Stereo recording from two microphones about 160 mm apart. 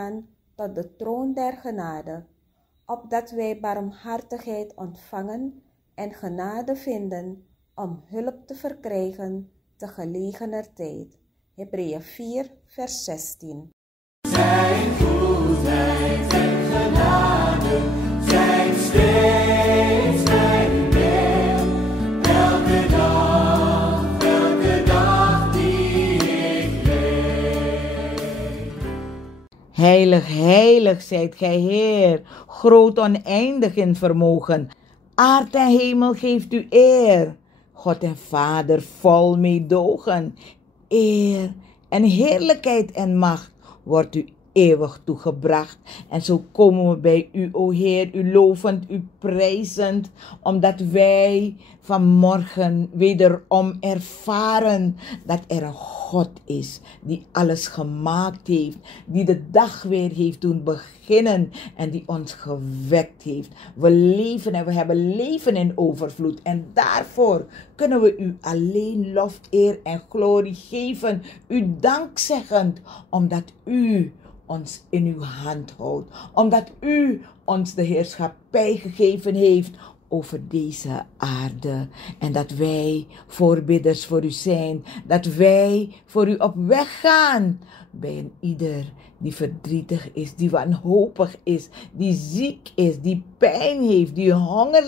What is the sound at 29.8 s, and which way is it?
A woman's voice, 30° left (ahead or behind).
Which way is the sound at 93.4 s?
30° left (ahead or behind).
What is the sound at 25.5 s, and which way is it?
Music, centre (ahead or behind).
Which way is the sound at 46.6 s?
45° left (ahead or behind).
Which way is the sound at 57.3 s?
30° left (ahead or behind).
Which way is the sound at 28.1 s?
Centre (ahead or behind).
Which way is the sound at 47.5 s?
35° left (ahead or behind).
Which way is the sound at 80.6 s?
25° left (ahead or behind).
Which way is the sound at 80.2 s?
50° left (ahead or behind).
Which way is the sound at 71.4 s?
40° left (ahead or behind).